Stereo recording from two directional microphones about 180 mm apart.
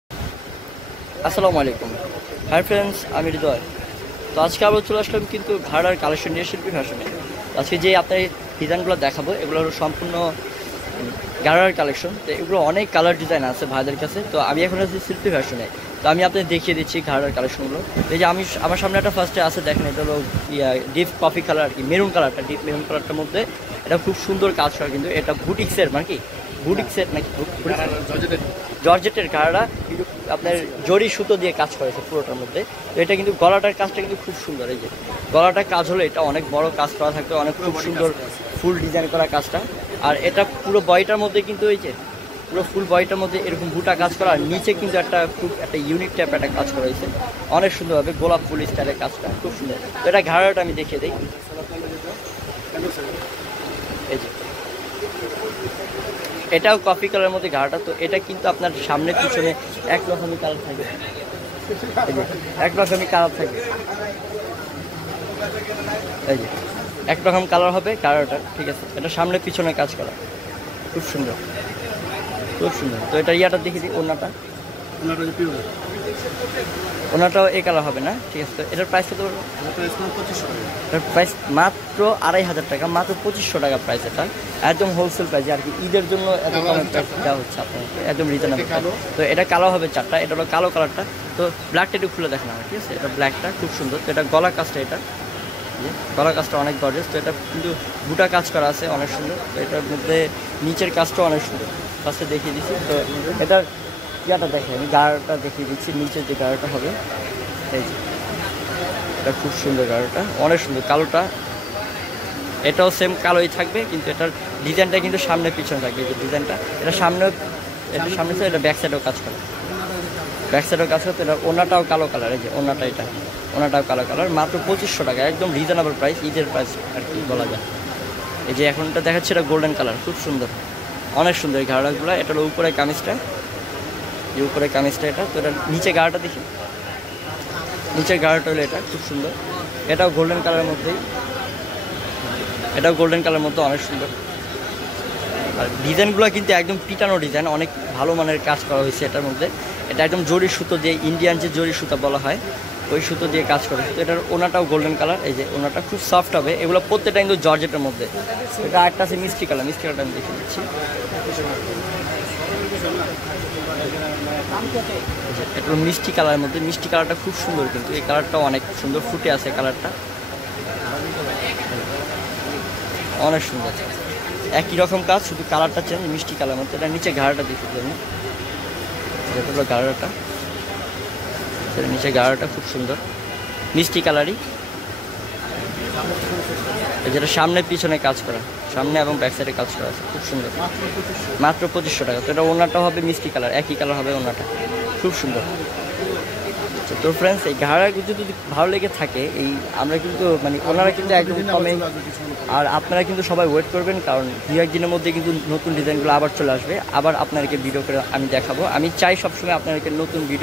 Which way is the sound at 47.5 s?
Centre (ahead or behind).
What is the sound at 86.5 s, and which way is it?
Speech, 5° right (ahead or behind).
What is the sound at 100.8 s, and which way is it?
Speech, centre (ahead or behind).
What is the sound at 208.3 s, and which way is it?
Speech, 5° right (ahead or behind).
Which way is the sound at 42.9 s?
Centre (ahead or behind).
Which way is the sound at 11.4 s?
Centre (ahead or behind).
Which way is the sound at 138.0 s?
Centre (ahead or behind).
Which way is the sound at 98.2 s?
Centre (ahead or behind).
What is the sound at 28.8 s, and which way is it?
Speech, 5° right (ahead or behind).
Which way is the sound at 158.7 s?
15° right (ahead or behind).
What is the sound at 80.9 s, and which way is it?
Speech, 10° right (ahead or behind).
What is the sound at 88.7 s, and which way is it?
Speech, 5° right (ahead or behind).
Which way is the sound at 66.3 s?
10° right (ahead or behind).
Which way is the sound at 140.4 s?
10° right (ahead or behind).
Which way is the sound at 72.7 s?
5° right (ahead or behind).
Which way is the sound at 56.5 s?
5° right (ahead or behind).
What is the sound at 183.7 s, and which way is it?
Speech, centre (ahead or behind).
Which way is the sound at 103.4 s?
15° right (ahead or behind).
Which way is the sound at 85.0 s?
15° right (ahead or behind).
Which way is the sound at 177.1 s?
5° right (ahead or behind).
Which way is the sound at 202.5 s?
15° right (ahead or behind).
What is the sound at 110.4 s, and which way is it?
Speech, centre (ahead or behind).